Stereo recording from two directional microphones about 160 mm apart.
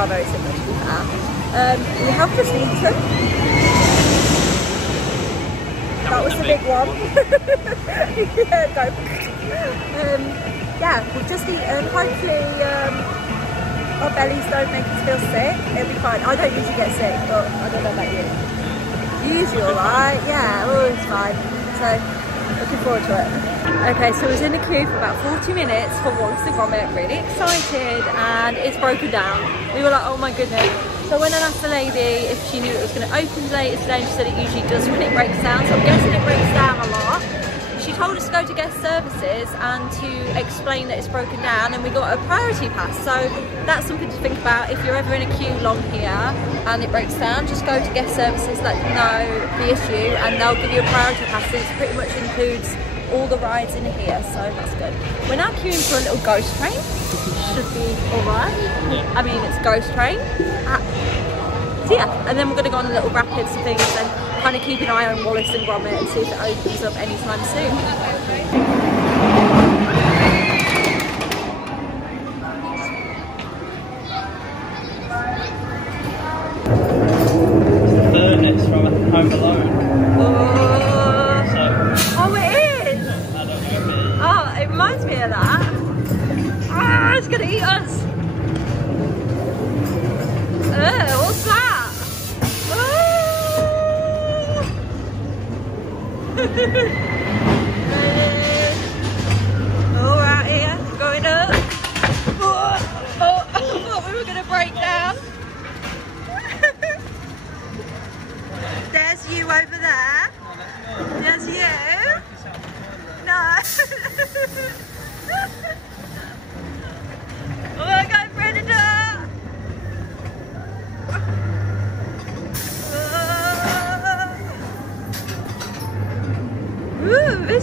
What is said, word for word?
Very similar to that. Um, we have just eaten. That, that was the big, big one. Yeah, go. Um, yeah, we've just eaten. Hopefully um, our bellies don't make us feel sick. It'll be fine. I don't usually get sick, but I don't know about you. Usually alright, yeah, well, it's fine. So, looking forward to it. Okay, so I was in the queue for about forty minutes for Wallace and Gromit, really excited, and it's broken down. We were like, oh my goodness. So when I asked the lady if she knew it was going to open later today, and she said it usually does when it breaks down, so I'm guessing it breaks down a lot. She told us to go to guest services and to explain that it's broken down, and we got a priority pass, so that's something to think about. If you're ever in a queue long here and it breaks down, just go to guest services, let them know the issue, and they'll give you a priority pass. This pretty much includes all the rides in here, so that's good. We're now queuing for a little ghost train. Should be alright. Yeah. I mean, it's ghost train. Ah. So yeah, and then we're going to go on a little rapids and things and kind of keep an eye on Wallace and Gromit and see if it opens up anytime soon. Furnace from Home Alone. Oh, so, oh it is! I don't know if it is. Oh, it reminds me of that. Ah, it's going to eat us! Uh, what's that? All right, here, going up. Oh, oh, I thought we were going to break down. There's you over there. There's you. No. Oh my God, Predator. Ooh, this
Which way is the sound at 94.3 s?
15° left (ahead or behind).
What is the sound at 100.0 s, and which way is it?
Music, 15° left (ahead or behind).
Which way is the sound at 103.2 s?
10° left (ahead or behind).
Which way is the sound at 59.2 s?
5° right (ahead or behind).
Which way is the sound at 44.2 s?
Centre (ahead or behind).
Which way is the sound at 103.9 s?
Centre (ahead or behind).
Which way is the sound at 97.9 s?
20° left (ahead or behind).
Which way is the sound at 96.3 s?
15° left (ahead or behind).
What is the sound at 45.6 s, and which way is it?
Speech, 5° right (ahead or behind).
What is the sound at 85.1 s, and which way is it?
Speech, 10° left (ahead or behind).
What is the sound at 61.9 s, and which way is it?
Speech, 10° right (ahead or behind).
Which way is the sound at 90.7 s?
10° left (ahead or behind).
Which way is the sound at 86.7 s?
10° left (ahead or behind).